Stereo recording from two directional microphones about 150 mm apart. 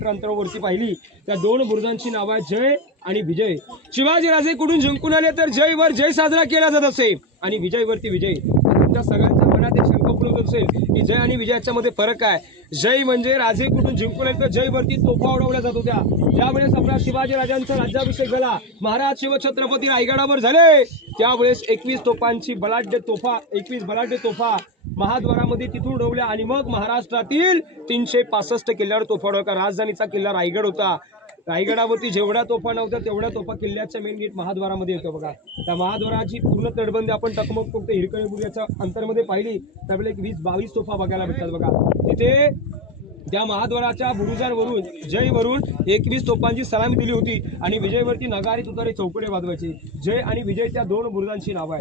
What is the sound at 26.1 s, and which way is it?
A man's voice, 35° right (ahead or behind).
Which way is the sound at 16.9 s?
40° right (ahead or behind).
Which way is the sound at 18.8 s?
35° right (ahead or behind).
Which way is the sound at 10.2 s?
35° right (ahead or behind).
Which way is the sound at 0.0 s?
45° right (ahead or behind).